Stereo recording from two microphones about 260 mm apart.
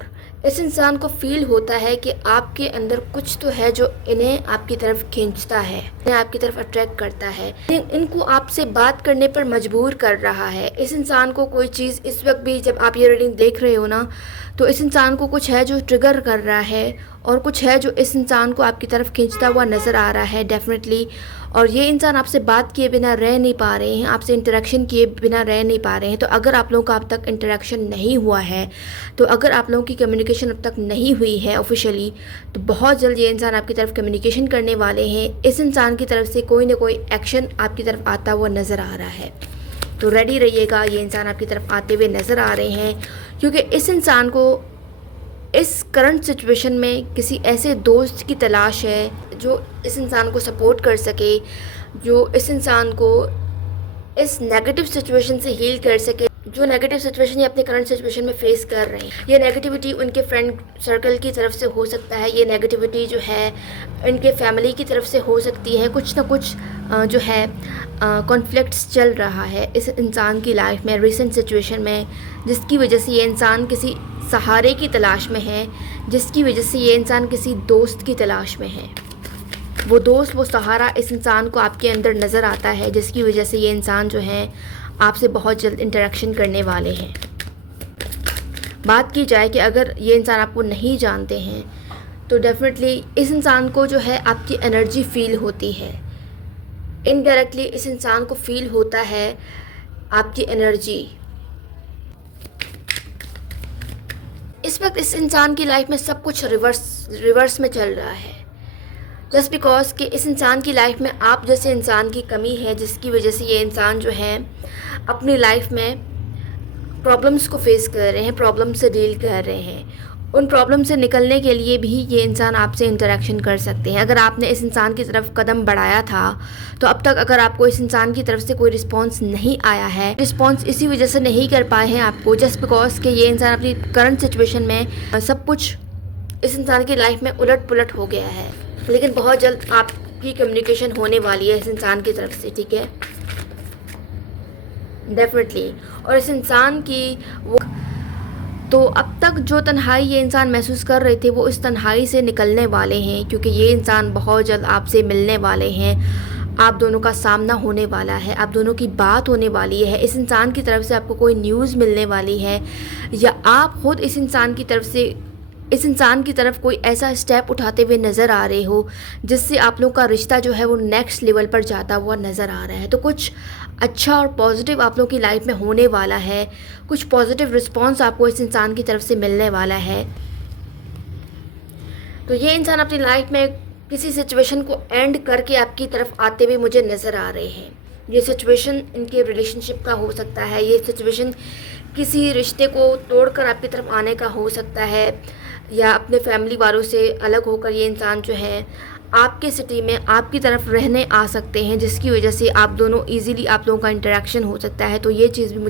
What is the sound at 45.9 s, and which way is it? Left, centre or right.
A woman's voice, right.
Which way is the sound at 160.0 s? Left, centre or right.
Right.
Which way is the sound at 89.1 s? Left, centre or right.
Right.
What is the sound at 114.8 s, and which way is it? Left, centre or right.
A woman's voice, right.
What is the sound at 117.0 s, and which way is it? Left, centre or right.
A woman's voice, right.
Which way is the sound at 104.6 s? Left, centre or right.
Right.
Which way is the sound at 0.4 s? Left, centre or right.
Right.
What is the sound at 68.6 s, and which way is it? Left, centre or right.
A woman's voice, right.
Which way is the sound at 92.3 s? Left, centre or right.
Right.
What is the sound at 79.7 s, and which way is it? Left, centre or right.
A woman's voice, right.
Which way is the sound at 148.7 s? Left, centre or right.
Right.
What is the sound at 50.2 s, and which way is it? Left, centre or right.
A woman's voice, right.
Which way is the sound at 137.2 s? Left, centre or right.
Right.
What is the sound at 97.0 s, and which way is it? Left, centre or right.
A woman's voice, right.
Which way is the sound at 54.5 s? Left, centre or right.
Right.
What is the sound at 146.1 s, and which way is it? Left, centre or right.
A woman's voice, right.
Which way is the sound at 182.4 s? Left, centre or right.
Right.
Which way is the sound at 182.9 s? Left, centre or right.
Right.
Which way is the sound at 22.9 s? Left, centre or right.
Right.